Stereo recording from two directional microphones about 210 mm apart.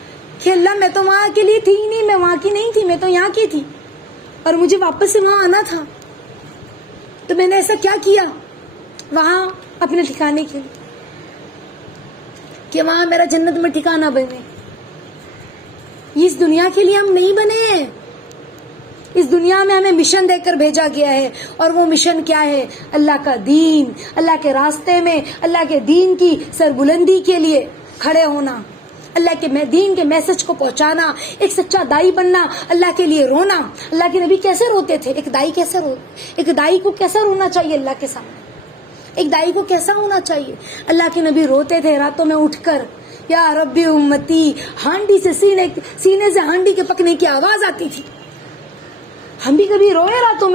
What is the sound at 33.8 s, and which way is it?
A woman's voice, 45° left (ahead or behind).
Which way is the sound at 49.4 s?
45° left (ahead or behind).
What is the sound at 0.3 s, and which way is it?
A woman's voice, 55° left (ahead or behind).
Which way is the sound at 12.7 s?
50° left (ahead or behind).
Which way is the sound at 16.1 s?
50° left (ahead or behind).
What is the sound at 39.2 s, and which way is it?
A woman's voice, 45° left (ahead or behind).